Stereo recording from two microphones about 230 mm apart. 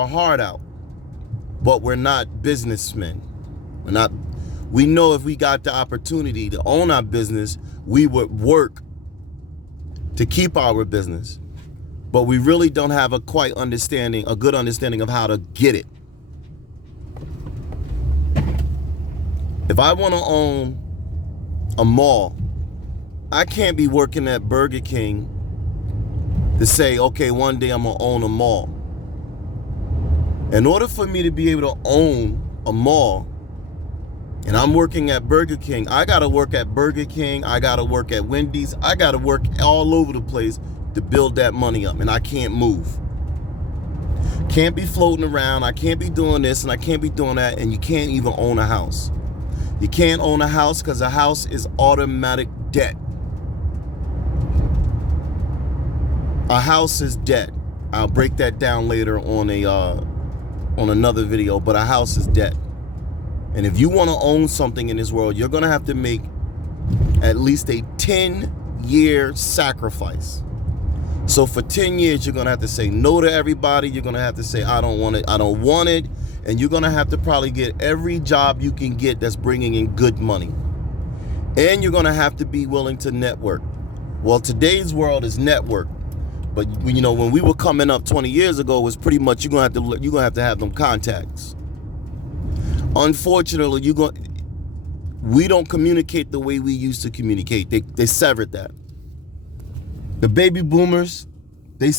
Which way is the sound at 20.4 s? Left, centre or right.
Left.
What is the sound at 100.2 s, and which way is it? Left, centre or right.
Speech, left.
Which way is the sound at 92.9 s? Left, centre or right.
Left.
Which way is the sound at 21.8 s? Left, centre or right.
Left.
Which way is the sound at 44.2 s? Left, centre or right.
Left.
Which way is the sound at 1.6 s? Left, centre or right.
Left.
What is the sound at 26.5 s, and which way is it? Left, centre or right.
Speech, left.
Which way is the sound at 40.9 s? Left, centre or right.
Left.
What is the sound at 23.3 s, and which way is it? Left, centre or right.
Speech, left.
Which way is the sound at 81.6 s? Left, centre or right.
Left.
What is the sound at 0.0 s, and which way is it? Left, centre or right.
Speech, left.